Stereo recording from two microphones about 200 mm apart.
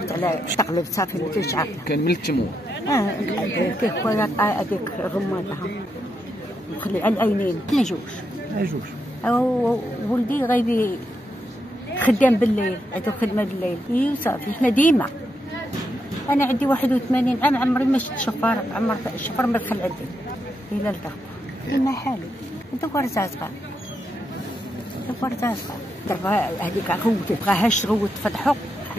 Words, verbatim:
على شغل بصافي التشعر كان من التمور اه كيف خويا هذيك الرمانه مخلي على العينين ما جوش ما جوش ولدي غايبي خدام بالليل عنده خدمه بالليل اي صافي حنا ديما انا عندي واحد وثمانين عام عمري ما شفت شفار عمر الشفار ما دخل عندي الى الدار كما حالي دوك ورزه صغار دوك ورزه صغار هذيك غوت بغاهاش تغوت تفضحو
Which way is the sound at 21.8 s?
15° left (ahead or behind).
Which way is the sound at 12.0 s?
10° left (ahead or behind).